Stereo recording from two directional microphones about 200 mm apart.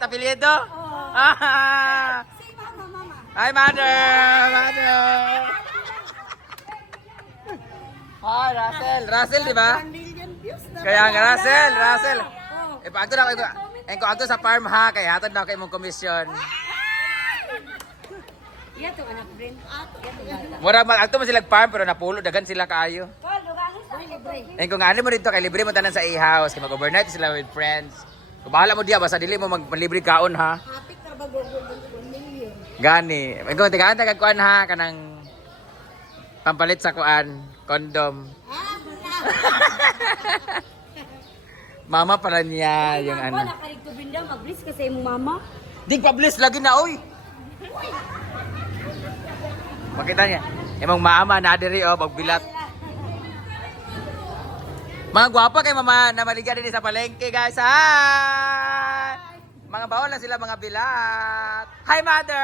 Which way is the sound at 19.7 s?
Centre (ahead or behind).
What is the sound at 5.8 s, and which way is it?
Snicker, 15° right (ahead or behind).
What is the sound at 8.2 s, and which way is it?
A man's voice, 20° left (ahead or behind).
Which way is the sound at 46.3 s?
20° left (ahead or behind).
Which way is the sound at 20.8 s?
10° left (ahead or behind).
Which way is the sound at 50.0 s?
10° left (ahead or behind).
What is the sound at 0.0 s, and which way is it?
Speech, centre (ahead or behind).